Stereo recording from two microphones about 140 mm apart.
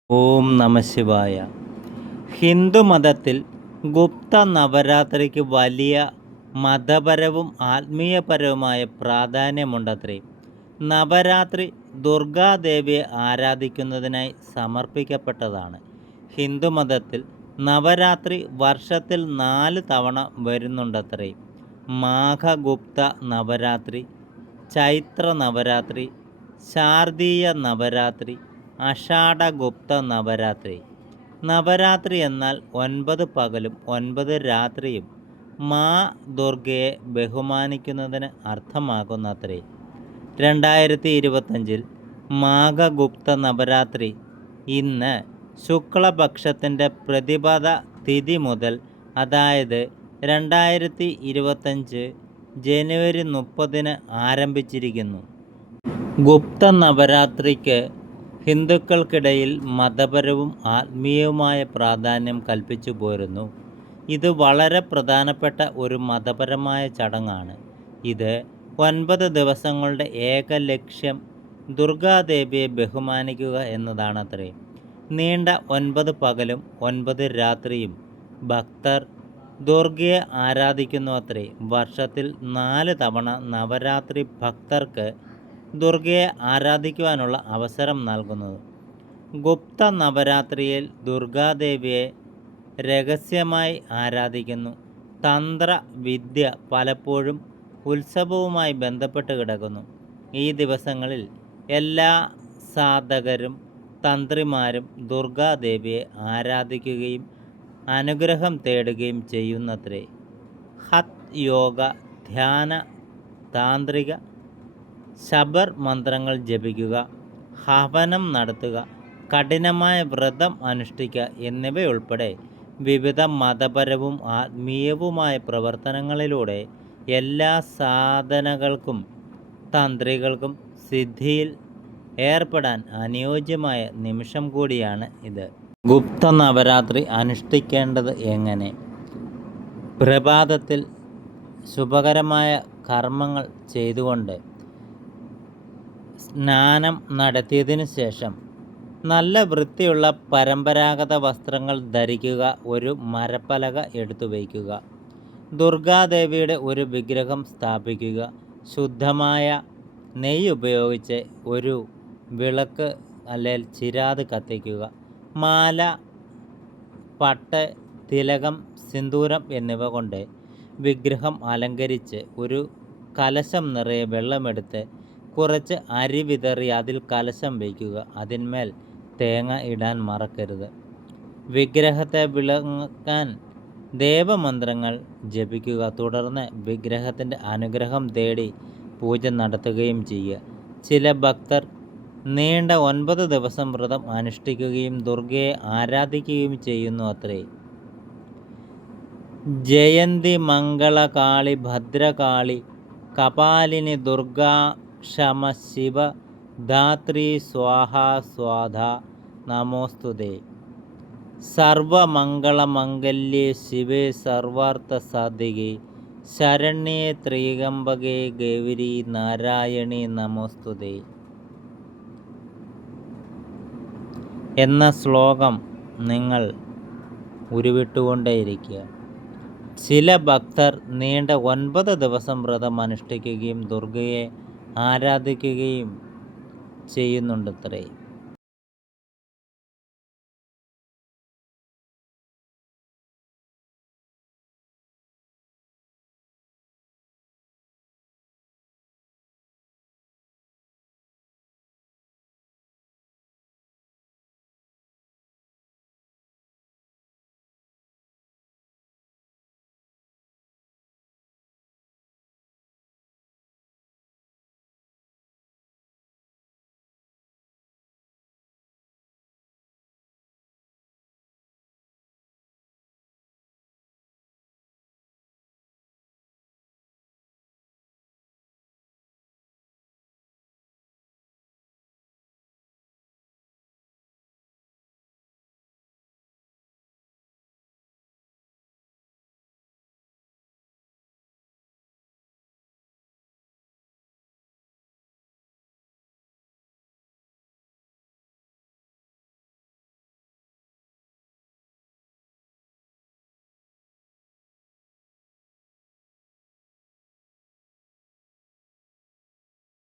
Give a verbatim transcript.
ഓം നമഃശിവായ. ഹിന്ദുമതത്തിൽ ഗുപ്ത നവരാത്രിക്ക് വലിയ മതപരവും ആത്മീയപരവുമായ പ്രാധാന്യമുണ്ടത്രേ. നവരാത്രി ദുർഗാദേവിയെ ആരാധിക്കുന്നതിനായി സമർപ്പിക്കപ്പെട്ടതാണ്. ഹിന്ദുമതത്തിൽ നവരാത്രി വർഷത്തിൽ നാല് തവണ വരുന്നുണ്ടത്രേ. മാഘഗുപ്ത നവരാത്രി, ചൈത്ര നവരാത്രി, ശാർദീയ നവരാത്രി, അഷാഢഗുപ്ത നവരാത്രി. നവരാത്രി എന്നാൽ ഒൻപത് പകലും ഒൻപത് രാത്രിയും മാ ദുർഗയെ ബഹുമാനിക്കുന്നതിന് അർത്ഥമാകുന്നത്രേ. രണ്ടായിരത്തി ഇരുപത്തഞ്ചിൽ മാഘഗുപ്ത നവരാത്രി ഇന്ന് ശുക്ലപക്ഷത്തിൻ്റെ പ്രതിപദ തിഥി മുതൽ, അതായത് രണ്ടായിരത്തി ഇരുപത്തഞ്ച് ജനുവരി മുപ്പതിന് ആരംഭിച്ചിരിക്കുന്നു. ഗുപ്ത നവരാത്രിക്ക് ഹിന്ദുക്കൾക്കിടയിൽ മതപരവും ആത്മീയവുമായ പ്രാധാന്യം കൽപ്പിച്ചു പോരുന്നു. ഇത് വളരെ പ്രധാനപ്പെട്ട ഒരു മതപരമായ ചടങ്ങാണ്. ഇത് ഒൻപത് ദിവസങ്ങളുടെ ഏക ലക്ഷ്യം ദുർഗാദേവിയെ ബഹുമാനിക്കുക എന്നതാണത്രേ. നീണ്ട ഒൻപത് പകലും ഒൻപത് രാത്രിയും ഭക്തർ ദുർഗയെ ആരാധിക്കുന്നു അത്രേ. വർഷത്തിൽ നാല് തവണ നവരാത്രി ഭക്തർക്ക് ദുർഗയെ ആരാധിക്കുവാനുള്ള അവസരം നൽകുന്നത്. ഗുപ്ത നവരാത്രിയിൽ ദുർഗാദേവിയെ രഹസ്യമായി ആരാധിക്കുന്നു. തന്ത്രവിദ്യ പലപ്പോഴും ഉത്സവവുമായി ബന്ധപ്പെട്ട് കിടക്കുന്നു. ഈ ദിവസങ്ങളിൽ എല്ലാ സാധകരും തന്ത്രിമാരും ദുർഗാദേവിയെ ആരാധിക്കുകയും അനുഗ്രഹം തേടുകയും ചെയ്യുന്നത്രേ. ഹത് യോഗ, ധ്യാന, താന്ത്രിക, ശബർ മന്ത്രങ്ങൾ ജപിക്കുക, ഹവനം നടത്തുക, കഠിനമായ വ്രതം അനുഷ്ഠിക്കുക എന്നിവയുൾപ്പെടെ വിവിധ മതപരവും ആത്മീയവുമായ പ്രവർത്തനങ്ങളിലൂടെ എല്ലാ സാധനകൾക്കും തന്ത്രികൾക്കും സിദ്ധിയിൽ ഏർപ്പെടാൻ അനുയോജ്യമായ നിമിഷം കൂടിയാണ് ഇത്. ഗുപ്ത നവരാത്രി അനുഷ്ഠിക്കേണ്ടത് എങ്ങനെ? പ്രഭാതത്തിൽ ശുഭകരമായ കർമ്മങ്ങൾ ചെയ്തുകൊണ്ട് സ്നാനം നടത്തിയതിനു ശേഷം നല്ല വൃത്തിയുള്ള പരമ്പരാഗത വസ്ത്രങ്ങൾ ധരിക്കുക. ഒരു മരപ്പലക എടുത്തു വയ്ക്കുക. ദുർഗാദേവിയുടെ ഒരു വിഗ്രഹം സ്ഥാപിക്കുക. ശുദ്ധമായ നെയ്യ് ഉപയോഗിച്ച് ഒരു വിളക്ക് അല്ലെങ്കിൽ ചിരാത് കത്തിക്കുക. മാല പട്ട്, തിലകം, സിന്ദൂരം എന്നിവ കൊണ്ട് വിഗ്രഹം അലങ്കരിച്ച് ഒരു കലശം നിറയെ വെള്ളമെടുത്ത് കുറച്ച് അരി വിതറി അതിൽ കലശം വയ്ക്കുക. അതിന്മേൽ തേങ്ങ ഇടാൻ മറക്കരുത്. വിഗ്രഹത്തെ വിളക്കാൻ ദേവമന്ത്രങ്ങൾ ജപിക്കുക. തുടർന്ന് വിഗ്രഹത്തിൻ്റെ അനുഗ്രഹം തേടി പൂജ നടത്തുകയും ചെയ്യുക. ചില ഭക്തർ നീണ്ട ഒൻപത് ദിവസം വ്രതം അനുഷ്ഠിക്കുകയും ദുർഗയെ ആരാധിക്കുകയും ചെയ്യുന്നു അത്രേ. ജയന്തി, മംഗളകാളി, ഭദ്രകാളി, കപാലിനി, ദുർഗാ, ക്ഷമ, ശിവ, ധാത്രി, സ്വാഹ, സ്വാധ നമോസ്തുതേ. സർവമംഗളമംഗല്യേ ശിവേ സർവാർത്ഥസാധികേ ശരണ്യേ ത്രികമ്പകേ ഗൗരി നാരായണി നമോസ്തുതേ എന്ന ശ്ലോകം നിങ്ങൾ ഉരുവിട്ടുകൊണ്ടേയിരിക്കുക. ചില ഭക്തർ നീണ്ട ഒൻപത് ദിവസം വ്രതം അനുഷ്ഠിക്കുകയും ദുർഗയെ ആരാധിക്കുകയും ചെയ്യുന്നുണ്ടത്രേ.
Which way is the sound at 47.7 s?
55° right (ahead or behind).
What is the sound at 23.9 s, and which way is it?
A man's voice, 50° right (ahead or behind).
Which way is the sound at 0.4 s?
60° right (ahead or behind).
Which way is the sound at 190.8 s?
35° right (ahead or behind).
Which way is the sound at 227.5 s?
35° right (ahead or behind).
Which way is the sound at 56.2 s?
50° right (ahead or behind).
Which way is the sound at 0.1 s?
80° right.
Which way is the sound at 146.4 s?
45° right (ahead or behind).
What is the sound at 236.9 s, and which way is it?
Speech, 35° right (ahead or behind).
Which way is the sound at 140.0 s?
55° right (ahead or behind).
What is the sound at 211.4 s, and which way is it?
Speech, 40° right (ahead or behind).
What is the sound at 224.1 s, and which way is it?
Speech, 40° right (ahead or behind).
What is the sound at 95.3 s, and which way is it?
Speech, 50° right (ahead or behind).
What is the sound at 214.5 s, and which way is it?
Speech, 40° right (ahead or behind).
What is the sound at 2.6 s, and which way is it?
Speech, 45° right (ahead or behind).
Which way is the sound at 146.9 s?
35° right (ahead or behind).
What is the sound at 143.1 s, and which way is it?
Speech, 30° right (ahead or behind).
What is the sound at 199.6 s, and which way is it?
Speech, 40° right (ahead or behind).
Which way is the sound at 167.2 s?
35° right (ahead or behind).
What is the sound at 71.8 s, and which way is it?
Speech, 55° right (ahead or behind).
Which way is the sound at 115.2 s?
55° right (ahead or behind).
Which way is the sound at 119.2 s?
55° right (ahead or behind).